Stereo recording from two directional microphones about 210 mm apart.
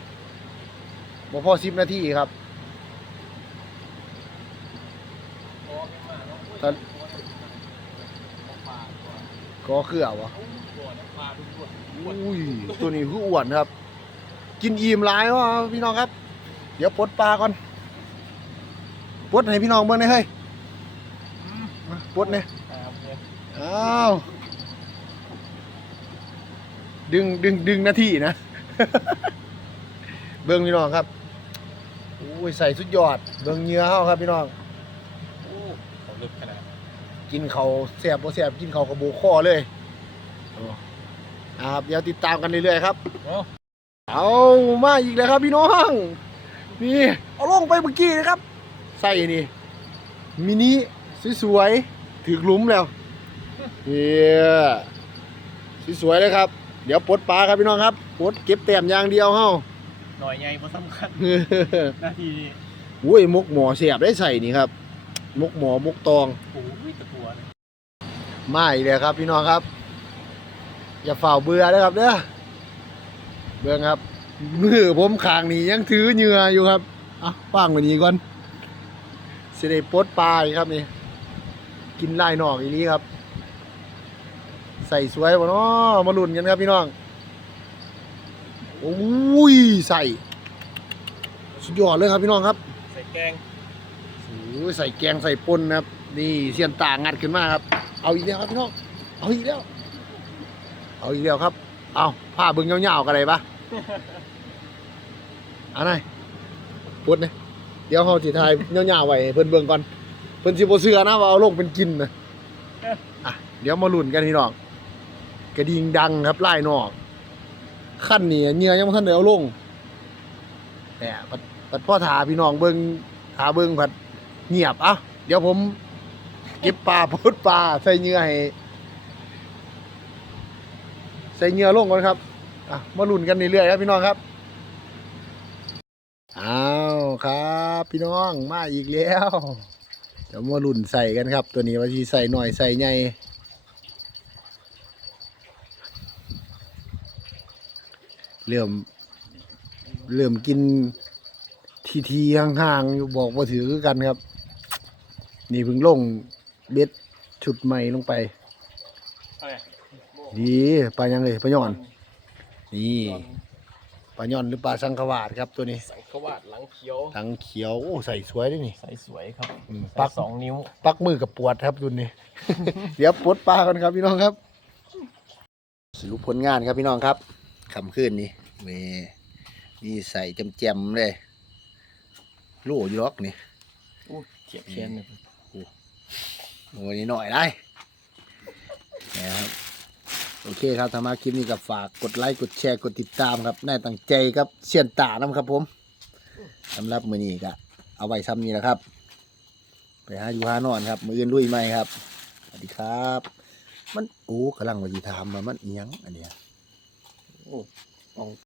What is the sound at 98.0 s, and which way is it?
Speech, 20° right (ahead or behind).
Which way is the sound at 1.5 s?
5° right (ahead or behind).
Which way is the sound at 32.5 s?
5° left (ahead or behind).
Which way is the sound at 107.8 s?
20° right (ahead or behind).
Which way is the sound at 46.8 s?
5° right (ahead or behind).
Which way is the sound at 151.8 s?
10° right (ahead or behind).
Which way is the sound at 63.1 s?
10° right (ahead or behind).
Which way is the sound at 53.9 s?
5° right (ahead or behind).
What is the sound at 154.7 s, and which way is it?
Dog, 15° right (ahead or behind).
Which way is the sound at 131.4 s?
10° right (ahead or behind).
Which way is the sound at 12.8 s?
5° right (ahead or behind).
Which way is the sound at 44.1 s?
5° right (ahead or behind).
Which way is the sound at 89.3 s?
20° right (ahead or behind).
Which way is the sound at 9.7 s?
Centre (ahead or behind).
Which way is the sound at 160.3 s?
10° right (ahead or behind).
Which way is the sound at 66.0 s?
5° right (ahead or behind).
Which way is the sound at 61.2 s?
Centre (ahead or behind).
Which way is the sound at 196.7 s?
15° right (ahead or behind).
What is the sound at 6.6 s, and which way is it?
Speech, centre (ahead or behind).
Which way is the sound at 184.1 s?
15° right (ahead or behind).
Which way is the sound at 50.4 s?
20° right (ahead or behind).